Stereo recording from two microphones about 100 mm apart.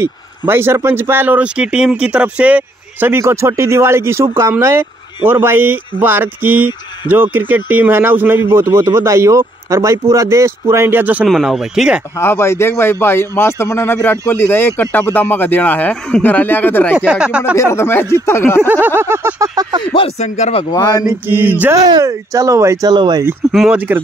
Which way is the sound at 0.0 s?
25° right (ahead or behind).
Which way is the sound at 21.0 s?
20° right (ahead or behind).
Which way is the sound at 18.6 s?
20° right (ahead or behind).